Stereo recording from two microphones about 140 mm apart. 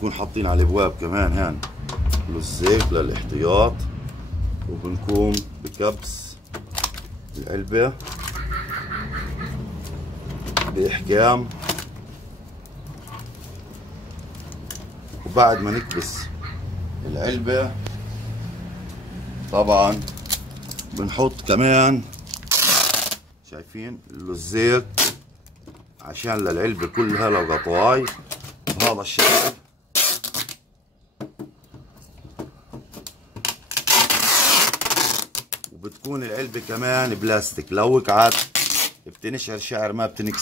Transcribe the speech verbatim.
بنكون حاطين على الابواب كمان هان لزيق للاحتياط، وبنكون بكبس العلبة بإحكام. وبعد ما نكبس العلبة طبعا بنحط كمان شايفين اللزيق عشان للعلبة كلها لغطاي بهذا الشكل. وبتكون العلبة كمان بلاستيك، لو وقعت بتنشعر شعر ما بتنكسر.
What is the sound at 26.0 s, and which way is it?
Speech, 15° right (ahead or behind).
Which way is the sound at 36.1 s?
20° right (ahead or behind).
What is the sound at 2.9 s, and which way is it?
Speech, 30° right (ahead or behind).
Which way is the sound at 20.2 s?
25° right (ahead or behind).